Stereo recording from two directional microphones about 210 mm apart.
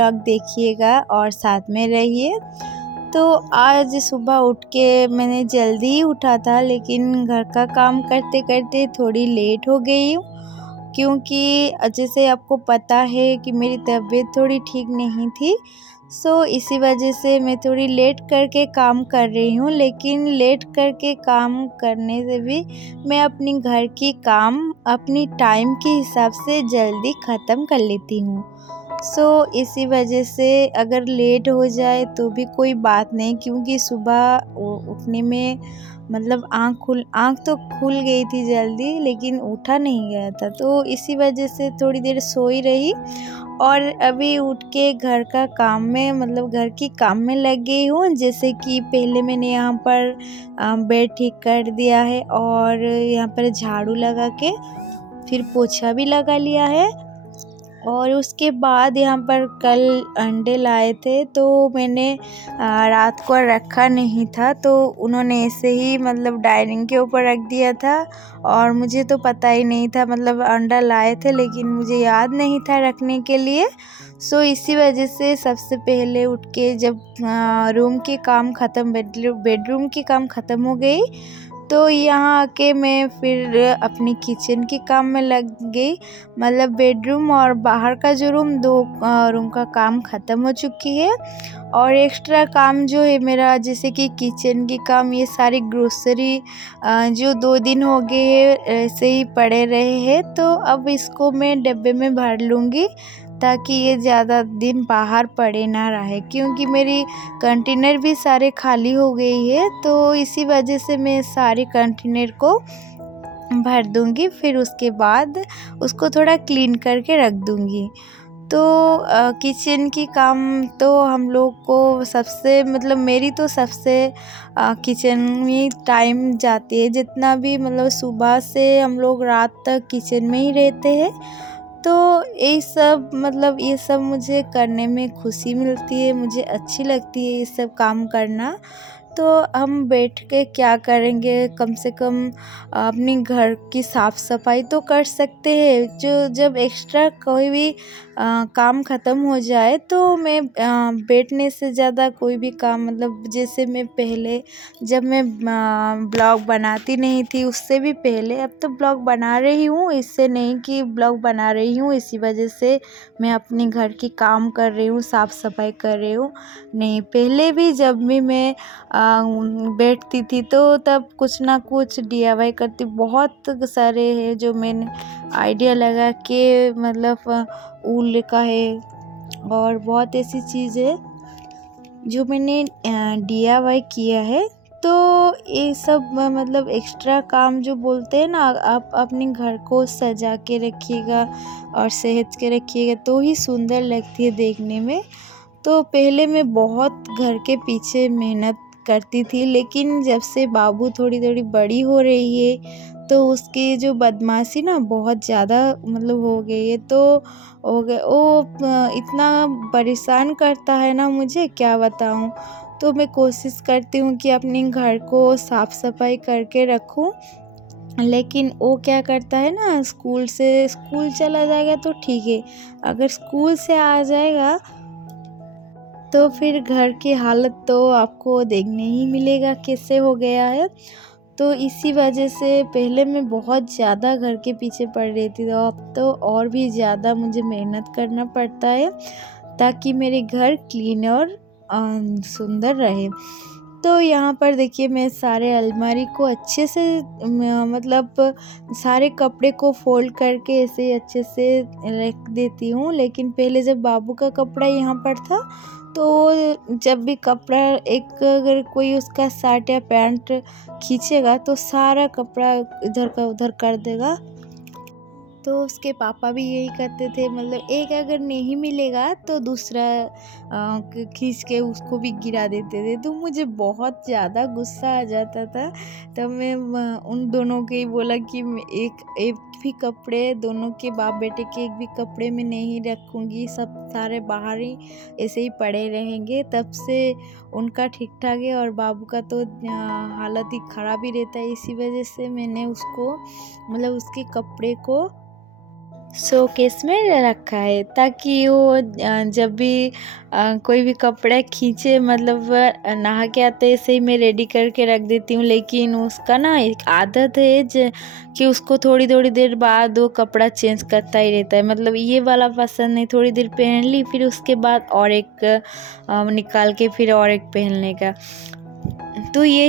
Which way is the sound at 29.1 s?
20° right (ahead or behind).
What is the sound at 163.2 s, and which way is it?
Speech, 30° right (ahead or behind).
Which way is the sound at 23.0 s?
25° right (ahead or behind).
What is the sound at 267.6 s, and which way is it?
Speech, 50° right (ahead or behind).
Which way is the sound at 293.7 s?
35° right (ahead or behind).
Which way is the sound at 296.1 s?
25° right (ahead or behind).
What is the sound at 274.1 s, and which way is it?
Speech, 30° right (ahead or behind).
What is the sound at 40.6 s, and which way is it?
Music, 20° right (ahead or behind).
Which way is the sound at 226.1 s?
30° right (ahead or behind).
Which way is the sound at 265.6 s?
50° right (ahead or behind).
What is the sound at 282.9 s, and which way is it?
Speech, 45° right (ahead or behind).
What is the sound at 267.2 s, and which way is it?
Speech, 35° right (ahead or behind).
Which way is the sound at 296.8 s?
30° right (ahead or behind).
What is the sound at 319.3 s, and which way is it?
A woman's voice, 40° right (ahead or behind).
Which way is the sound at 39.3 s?
15° right (ahead or behind).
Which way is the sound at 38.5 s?
20° right (ahead or behind).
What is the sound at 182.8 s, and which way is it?
A woman's voice, 30° right (ahead or behind).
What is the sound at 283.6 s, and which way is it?
Speech, 35° right (ahead or behind).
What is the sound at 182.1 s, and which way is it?
Speech, 30° right (ahead or behind).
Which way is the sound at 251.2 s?
30° right (ahead or behind).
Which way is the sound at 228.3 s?
30° right (ahead or behind).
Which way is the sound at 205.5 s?
35° right (ahead or behind).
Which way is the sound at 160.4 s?
25° right (ahead or behind).